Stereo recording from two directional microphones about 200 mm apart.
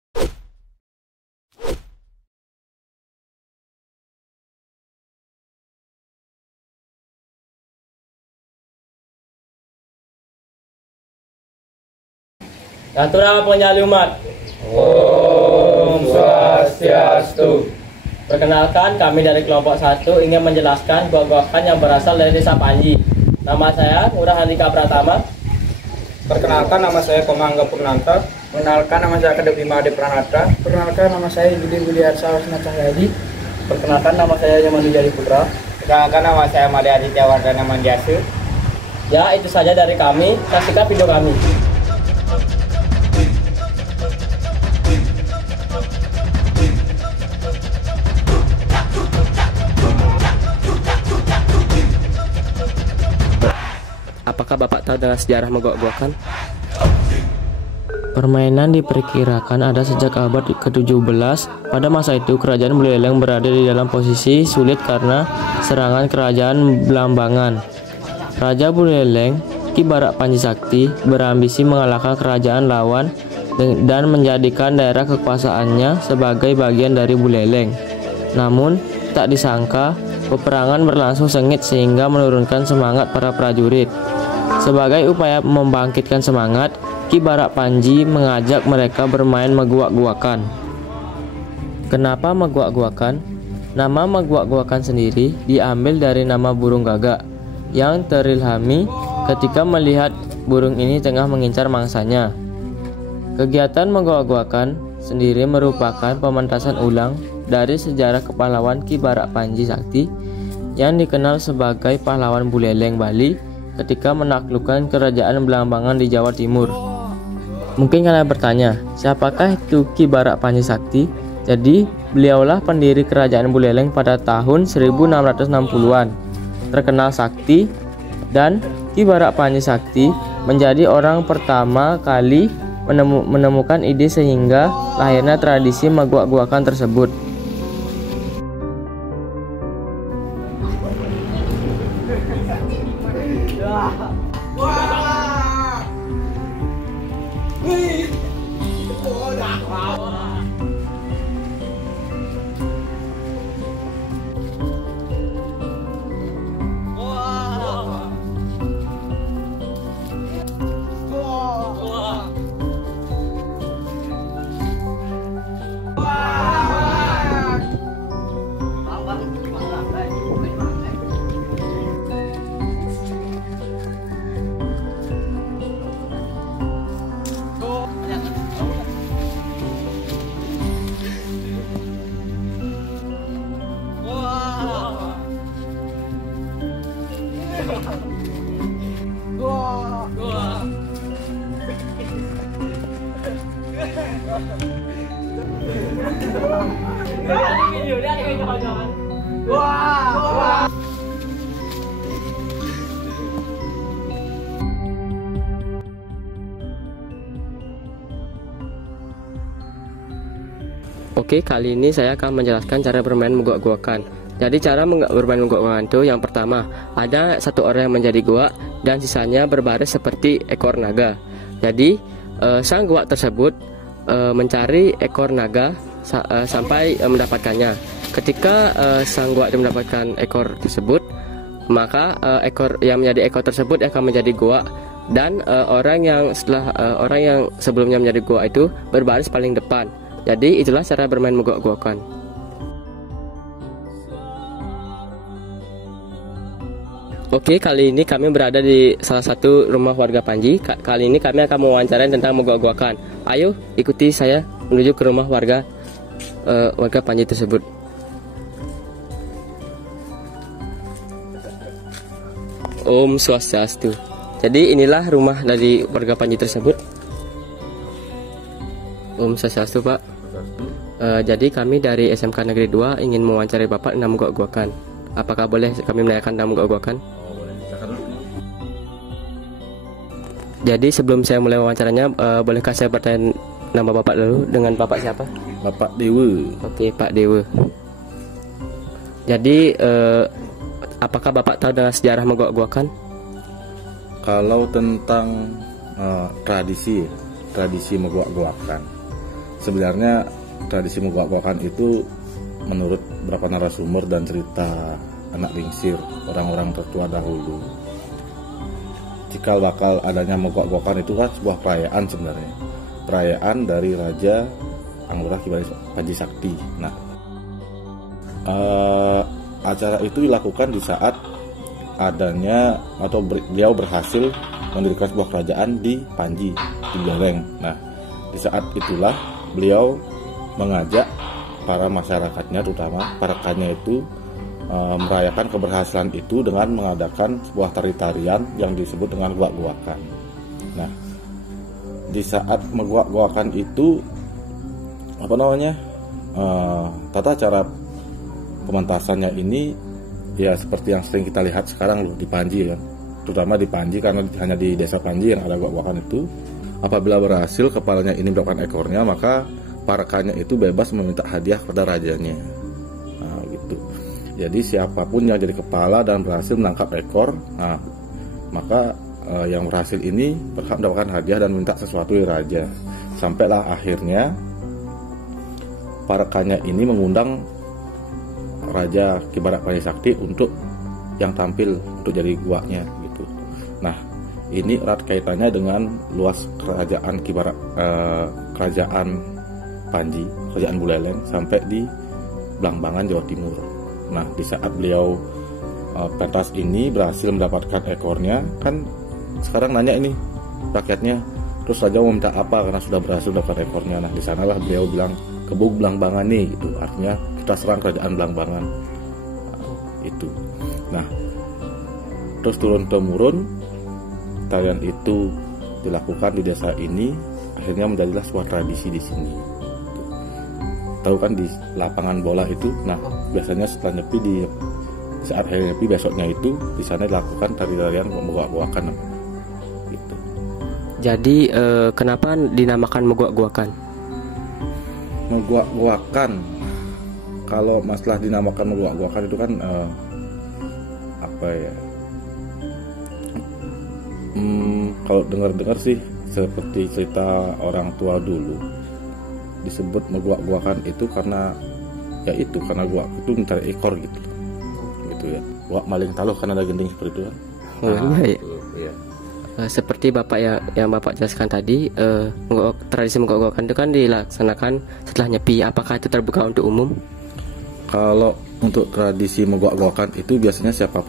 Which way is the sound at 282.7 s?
55° right (ahead or behind).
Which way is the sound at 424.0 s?
40° right (ahead or behind).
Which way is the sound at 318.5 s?
35° right (ahead or behind).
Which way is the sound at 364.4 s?
45° right (ahead or behind).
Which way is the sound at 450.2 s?
45° right (ahead or behind).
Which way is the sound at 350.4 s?
45° right (ahead or behind).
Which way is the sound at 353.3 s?
50° right (ahead or behind).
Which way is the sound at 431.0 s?
50° right (ahead or behind).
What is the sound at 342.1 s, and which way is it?
A man's voice, 35° right (ahead or behind).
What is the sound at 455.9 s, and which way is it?
A man's voice, 20° right (ahead or behind).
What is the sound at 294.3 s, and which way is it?
Speech, 55° right (ahead or behind).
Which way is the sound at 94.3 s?
20° left (ahead or behind).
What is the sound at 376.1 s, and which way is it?
Speech, 40° right (ahead or behind).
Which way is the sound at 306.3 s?
45° right (ahead or behind).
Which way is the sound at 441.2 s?
45° right (ahead or behind).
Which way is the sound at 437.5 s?
50° right (ahead or behind).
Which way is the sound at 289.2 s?
45° right (ahead or behind).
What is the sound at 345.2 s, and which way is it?
A man's voice, 35° right (ahead or behind).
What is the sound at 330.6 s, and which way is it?
A man's voice, 35° right (ahead or behind).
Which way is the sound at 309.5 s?
40° right (ahead or behind).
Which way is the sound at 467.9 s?
60° right (ahead or behind).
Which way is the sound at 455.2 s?
45° right (ahead or behind).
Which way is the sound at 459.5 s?
55° right (ahead or behind).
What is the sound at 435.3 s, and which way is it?
Speech, 50° right (ahead or behind).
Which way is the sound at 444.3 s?
45° right (ahead or behind).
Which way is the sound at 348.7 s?
35° right (ahead or behind).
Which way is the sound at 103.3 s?
25° left (ahead or behind).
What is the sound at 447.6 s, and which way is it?
Speech, 45° right (ahead or behind).